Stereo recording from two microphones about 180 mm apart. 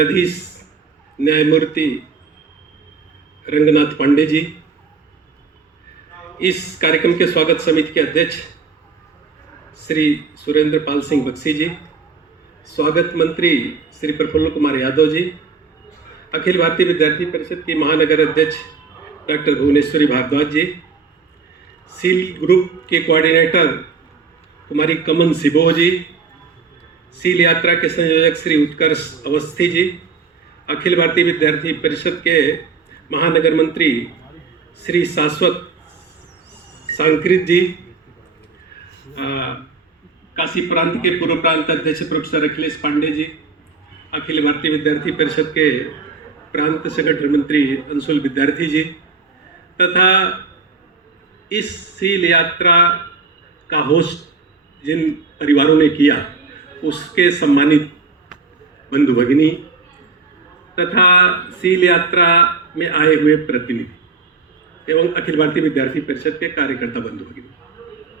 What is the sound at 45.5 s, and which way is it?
Speech, 70° left (ahead or behind).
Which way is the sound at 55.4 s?
70° left (ahead or behind).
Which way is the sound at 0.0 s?
65° left (ahead or behind).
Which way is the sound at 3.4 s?
65° left (ahead or behind).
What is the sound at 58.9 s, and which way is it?
Speech, 70° left (ahead or behind).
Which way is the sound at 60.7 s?
70° left (ahead or behind).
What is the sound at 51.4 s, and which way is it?
Speech, 70° left (ahead or behind).